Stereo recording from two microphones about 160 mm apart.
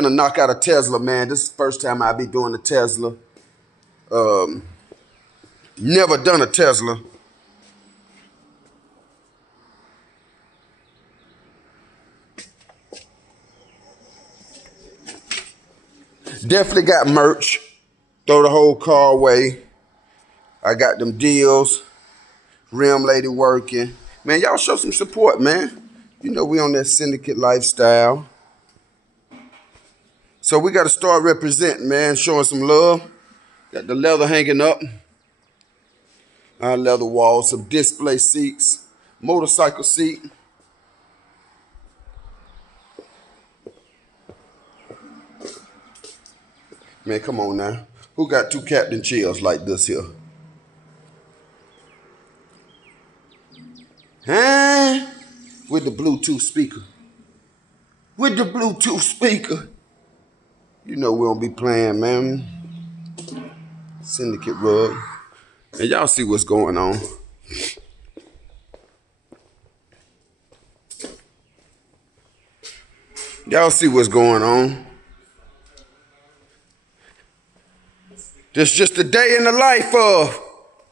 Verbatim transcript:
To knock out a Tesla, man. This is the first time I be doing a Tesla. Um, never done a Tesla. Definitely got merch. Throw the whole car away. I got them deals. Rim lady working. Man, y'all show some support, man. You know we on that syndicate lifestyle. So we got to start representing, man, showing some love. Got the leather hanging up. Our leather walls, some display seats, motorcycle seat. Man, come on now. Who got two Captain Chills like this here? Huh? With the Bluetooth speaker. With the Bluetooth speaker. You know we don't be playing, man. Syndicate rug. And y'all see what's going on. Y'all see what's going on. This just a day in the life of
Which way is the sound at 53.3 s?
45° left (ahead or behind).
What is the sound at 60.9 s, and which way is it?
A man's voice, 15° left (ahead or behind).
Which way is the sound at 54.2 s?
15° right (ahead or behind).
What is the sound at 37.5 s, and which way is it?
A man's voice, 10° right (ahead or behind).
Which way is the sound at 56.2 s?
30° right (ahead or behind).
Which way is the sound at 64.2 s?
5° right (ahead or behind).